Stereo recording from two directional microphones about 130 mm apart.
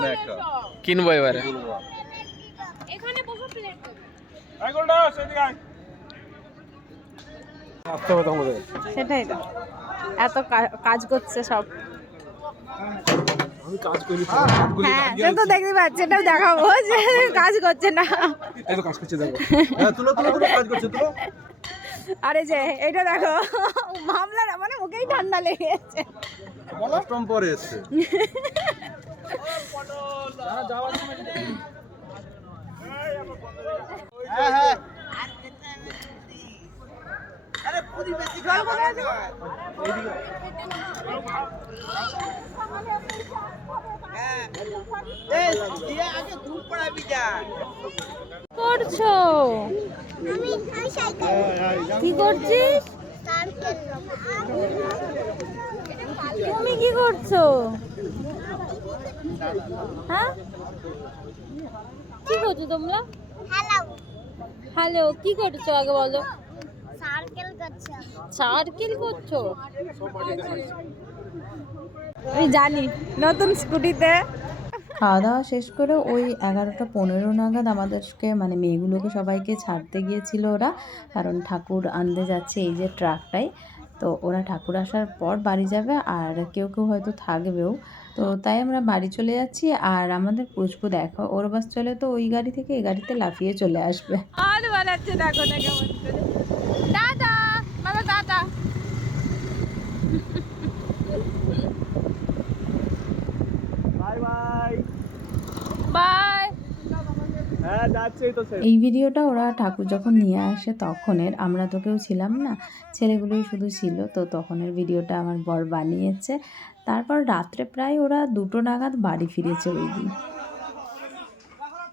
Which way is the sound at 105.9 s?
10° right (ahead or behind).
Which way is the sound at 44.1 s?
15° right (ahead or behind).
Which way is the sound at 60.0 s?
20° right (ahead or behind).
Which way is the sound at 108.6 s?
20° left (ahead or behind).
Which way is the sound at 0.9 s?
Centre (ahead or behind).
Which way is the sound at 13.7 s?
35° right (ahead or behind).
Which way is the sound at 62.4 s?
35° right (ahead or behind).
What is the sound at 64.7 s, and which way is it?
Speech, 35° right (ahead or behind).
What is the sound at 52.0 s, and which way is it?
Speech, 25° right (ahead or behind).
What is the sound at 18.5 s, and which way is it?
A woman's voice, 25° right (ahead or behind).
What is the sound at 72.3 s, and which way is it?
A woman's voice, 30° right (ahead or behind).